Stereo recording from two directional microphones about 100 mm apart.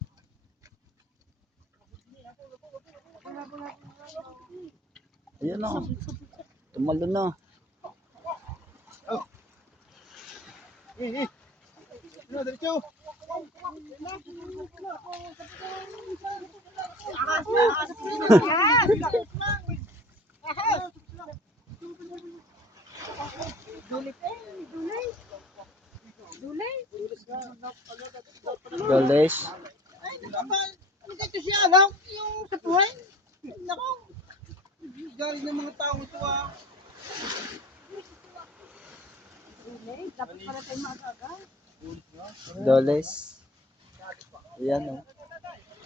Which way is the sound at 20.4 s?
65° left (ahead or behind).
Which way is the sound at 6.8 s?
35° right (ahead or behind).